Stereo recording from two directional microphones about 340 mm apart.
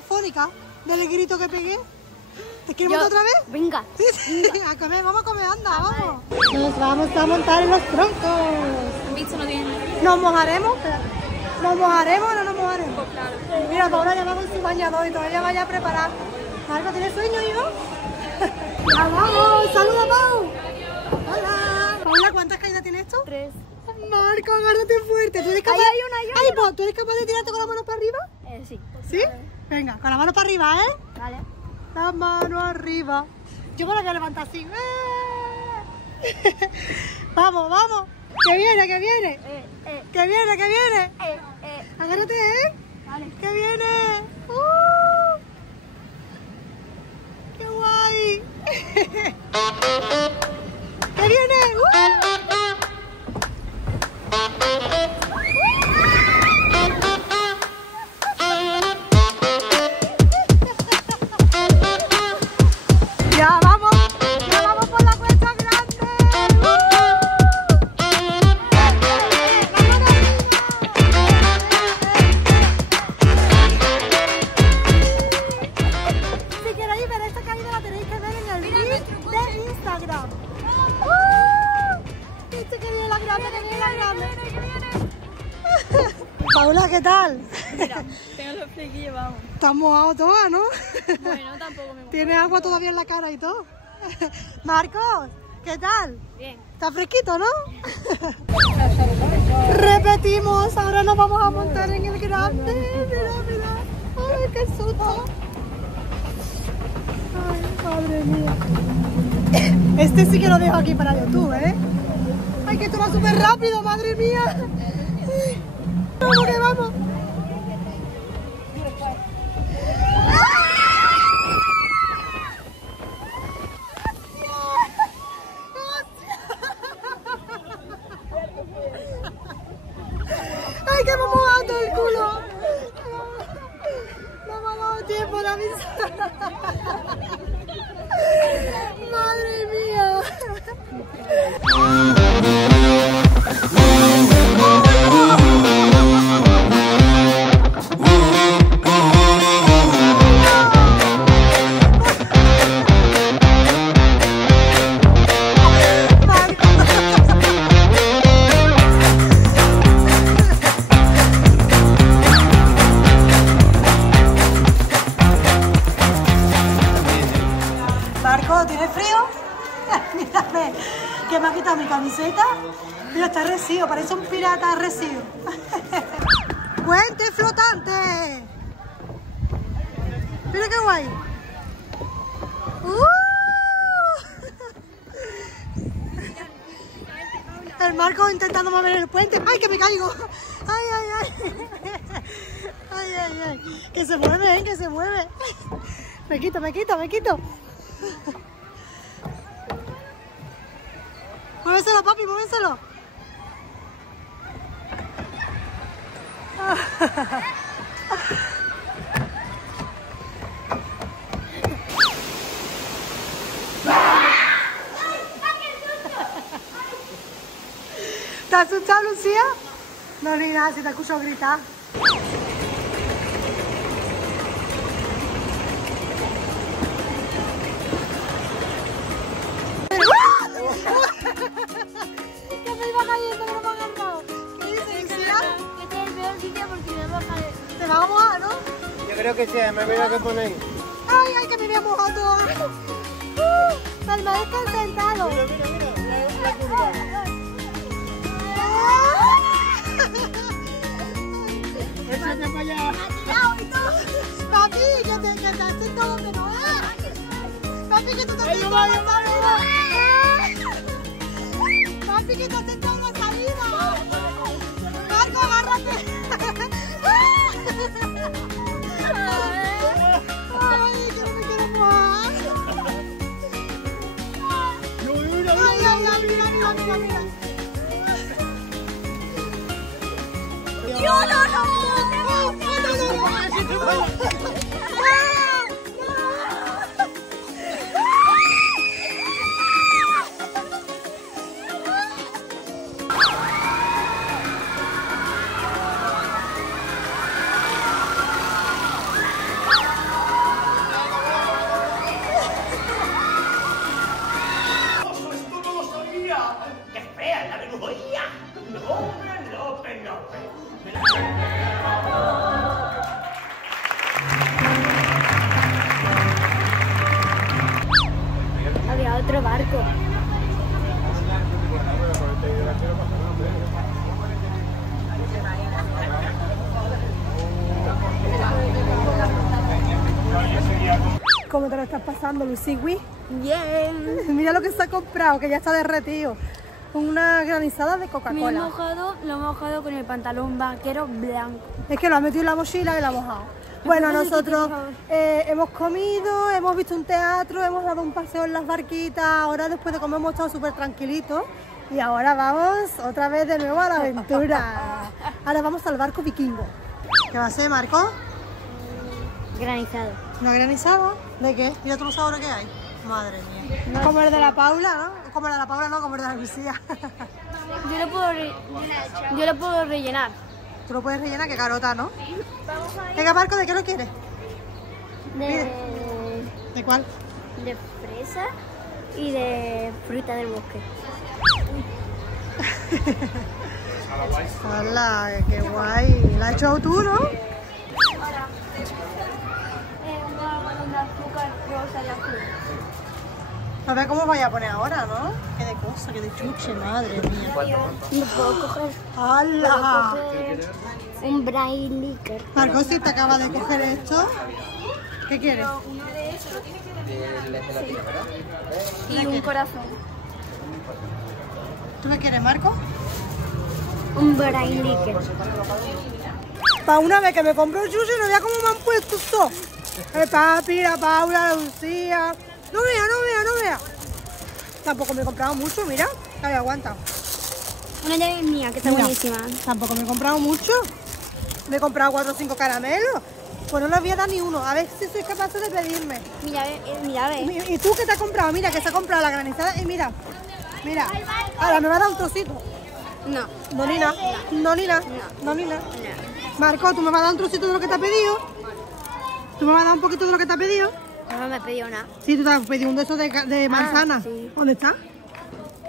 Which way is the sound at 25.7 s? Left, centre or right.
Centre.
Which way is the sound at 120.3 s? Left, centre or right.
Centre.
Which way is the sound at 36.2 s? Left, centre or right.
Left.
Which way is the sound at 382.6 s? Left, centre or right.
Centre.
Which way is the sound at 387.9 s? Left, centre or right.
Centre.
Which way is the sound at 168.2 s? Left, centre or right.
Centre.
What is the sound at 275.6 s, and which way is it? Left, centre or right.
Music, centre.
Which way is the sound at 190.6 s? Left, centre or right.
Centre.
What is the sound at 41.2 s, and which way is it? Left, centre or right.
A child's voice, centre.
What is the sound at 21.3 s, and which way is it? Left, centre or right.
Music, centre.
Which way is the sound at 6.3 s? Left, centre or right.
Centre.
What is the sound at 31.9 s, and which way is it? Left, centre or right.
Speech, centre.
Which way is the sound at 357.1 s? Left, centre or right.
Centre.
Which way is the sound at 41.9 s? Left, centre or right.
Left.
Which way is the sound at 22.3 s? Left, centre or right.
Left.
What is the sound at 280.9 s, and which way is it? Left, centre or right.
Music, centre.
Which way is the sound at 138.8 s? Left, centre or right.
Centre.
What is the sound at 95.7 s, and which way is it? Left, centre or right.
A woman's voice, centre.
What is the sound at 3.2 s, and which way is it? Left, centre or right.
Speech, left.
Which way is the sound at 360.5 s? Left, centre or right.
Centre.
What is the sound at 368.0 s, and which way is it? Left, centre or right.
A woman's voice, centre.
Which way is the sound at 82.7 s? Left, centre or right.
Centre.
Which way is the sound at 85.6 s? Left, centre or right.
Left.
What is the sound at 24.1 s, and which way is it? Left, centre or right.
Speech, left.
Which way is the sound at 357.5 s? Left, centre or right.
Centre.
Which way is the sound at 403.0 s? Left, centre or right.
Centre.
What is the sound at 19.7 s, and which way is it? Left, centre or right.
Speech, centre.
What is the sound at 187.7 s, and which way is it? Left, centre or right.
Speech, centre.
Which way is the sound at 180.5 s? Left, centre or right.
Centre.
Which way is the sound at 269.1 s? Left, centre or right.
Centre.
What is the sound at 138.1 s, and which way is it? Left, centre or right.
Laughter, centre.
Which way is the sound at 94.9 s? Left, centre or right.
Centre.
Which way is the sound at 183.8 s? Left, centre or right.
Centre.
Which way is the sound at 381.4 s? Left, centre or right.
Centre.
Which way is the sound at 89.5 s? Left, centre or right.
Left.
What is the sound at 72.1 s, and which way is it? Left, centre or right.
Music, centre.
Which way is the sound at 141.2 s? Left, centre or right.
Centre.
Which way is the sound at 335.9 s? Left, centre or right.
Centre.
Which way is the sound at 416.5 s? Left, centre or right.
Centre.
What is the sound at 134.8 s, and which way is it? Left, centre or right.
Hubbub, centre.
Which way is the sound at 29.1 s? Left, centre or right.
Left.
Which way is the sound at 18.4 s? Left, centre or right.
Centre.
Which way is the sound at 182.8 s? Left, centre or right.
Centre.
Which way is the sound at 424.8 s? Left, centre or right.
Centre.